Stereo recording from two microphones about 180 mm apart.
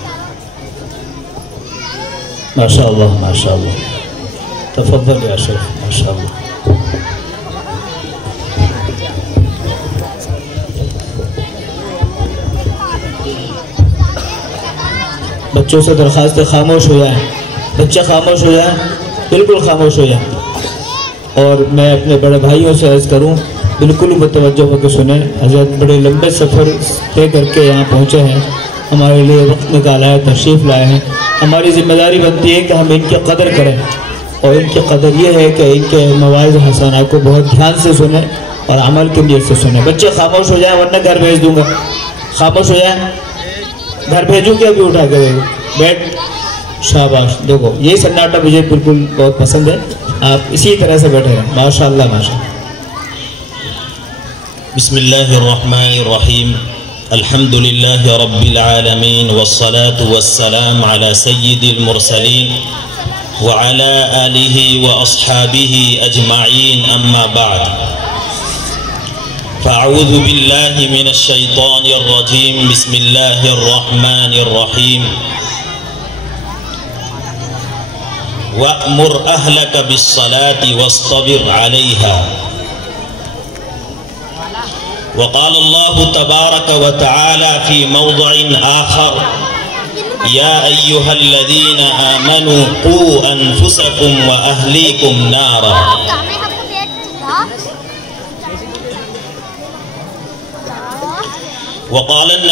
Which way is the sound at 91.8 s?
35° left (ahead or behind).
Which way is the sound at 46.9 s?
35° left (ahead or behind).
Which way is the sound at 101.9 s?
40° left (ahead or behind).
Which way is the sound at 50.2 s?
40° left (ahead or behind).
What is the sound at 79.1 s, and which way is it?
A man's voice, 40° left (ahead or behind).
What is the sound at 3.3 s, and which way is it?
Speech, 40° right (ahead or behind).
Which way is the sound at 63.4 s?
40° left (ahead or behind).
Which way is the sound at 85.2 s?
40° left (ahead or behind).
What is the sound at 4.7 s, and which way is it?
A man's voice, 40° left (ahead or behind).